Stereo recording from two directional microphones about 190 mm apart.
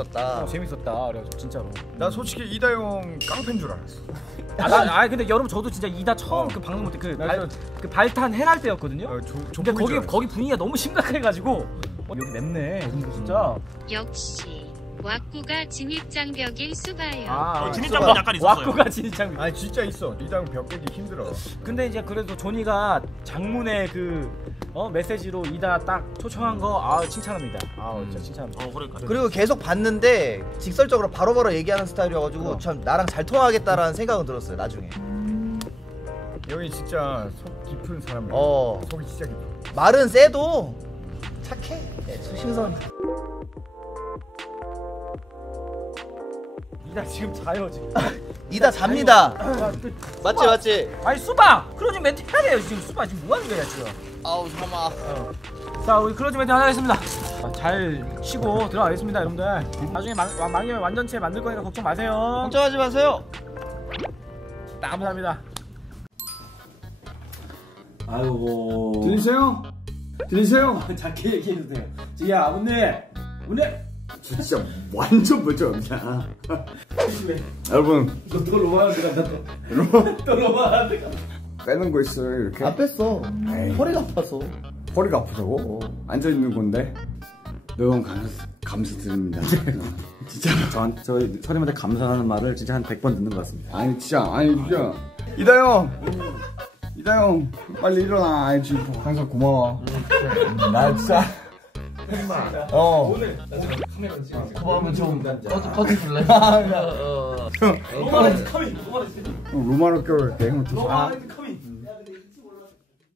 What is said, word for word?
어, 재밌었다. 그래가지고 진짜로. 나 솔직히 이다 형 깡패인 줄 알았어. 아, 나, 아 근데 여러분 저도 진짜 이다 처음 어. 그 방송 볼 때 그 발, 그 발탄 해날 때였거든요. 어, 조, 근데 거기 거기 분위기가 너무 심각해가지고 어, 여기 맵네. 근데 진짜. 역시 왁구가 진입장벽일 수가요. 아, 어, 진입장벽 약간 있었어요. 왁구가 진입장벽. 아 진짜 있어. 이다 형 벽 깨기 힘들어. 근데 이제 그래도 조니가 장문의 그 어 메시지로 이다 딱 초청한 거 아 칭찬합니다. 아 음. 진짜 칭찬합니다. 어, 그러니까. 그리고 계속 봤는데 직설적으로 바로바로 바로 얘기하는 스타일이어가지고 어. 참 나랑 잘 통하겠다라는 생각은 들었어요 나중에. 형이 진짜 속 깊은 사람이야. 어 속이 진짜 깊어. 말은 세도 착해. 네, 신선. 이다 지금 자요 지금. 이다 잡니다. 맞지 맞지. 아니 수박 클로징 멘트 해야 돼요 지금. 수박 지금 뭐 하는 거야 지금. 아우 참아. 어. 자 우리 클로징 멘트 하나 하겠습니다. 아, 잘 쉬고 들어가겠습니다 여러분들. 나중에 망, 망이면 완전체 만들 거니까 걱정 마세요. 걱정하지 마세요. 감사합니다. 아이고 들리세요? 들리세요? 작게 얘기해도 돼요. 야 아버님 오늘 진짜 완전 멀쩡합니다. 여러분 너 또 로마한테 간다 또. 또 로마한테 간다. 빼는 거 있어요 이렇게? 안 뺐어. 에이. 허리가 아파서. 허리가 아프다고? 어. 앉아있는 건데 너무 감사, 감사드립니다. 진짜 저, 저희 선생님한테 감사하는 말을 진짜 한 백 번 듣는 것 같습니다. 아니 진짜 아니 진짜 이다 형 이다 형 빨리 일어나. 아니 지금 항상 고마워. 음, 나 진짜 어 오늘 카메라 찍어. 그거 하면 좀 꺼져 줄래? 로마라이즈 카밍. 로마라이즈 카밍. 로마로 껴올게. 로마라이즈 카밍.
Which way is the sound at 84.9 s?
10° left (ahead or behind).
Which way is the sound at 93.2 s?
Centre (ahead or behind).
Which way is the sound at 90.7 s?
15° left (ahead or behind).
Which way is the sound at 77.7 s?
Centre (ahead or behind).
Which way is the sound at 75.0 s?
15° left (ahead or behind).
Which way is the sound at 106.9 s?
Centre (ahead or behind).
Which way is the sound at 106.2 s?
20° left (ahead or behind).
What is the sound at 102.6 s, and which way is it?
Speech, 5° left (ahead or behind).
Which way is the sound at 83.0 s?
Centre (ahead or behind).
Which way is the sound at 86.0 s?
10° left (ahead or behind).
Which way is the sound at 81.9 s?
15° left (ahead or behind).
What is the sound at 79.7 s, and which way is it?
Speech, centre (ahead or behind).